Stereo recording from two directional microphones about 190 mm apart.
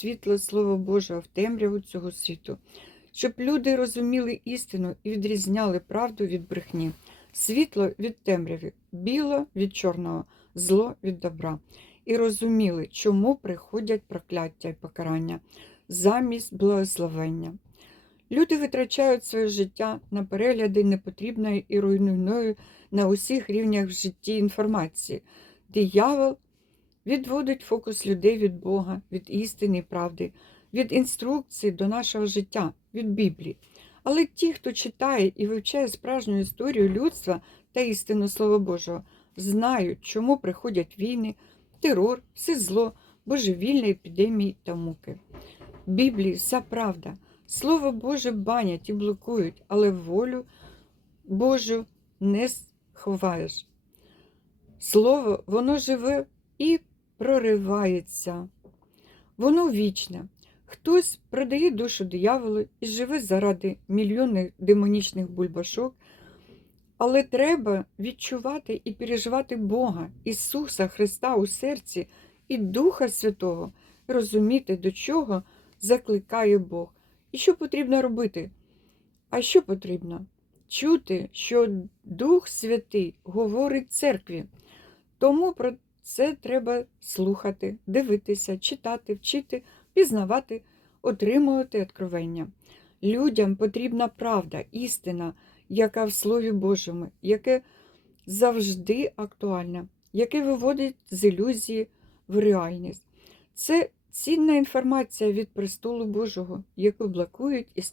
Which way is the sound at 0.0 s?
10° right (ahead or behind).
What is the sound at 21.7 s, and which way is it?
Speech, 45° left (ahead or behind).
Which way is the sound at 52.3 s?
10° right (ahead or behind).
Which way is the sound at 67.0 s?
10° right (ahead or behind).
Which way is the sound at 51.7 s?
45° left (ahead or behind).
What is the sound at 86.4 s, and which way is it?
Speech, 10° right (ahead or behind).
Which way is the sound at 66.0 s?
10° right (ahead or behind).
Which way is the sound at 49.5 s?
10° right (ahead or behind).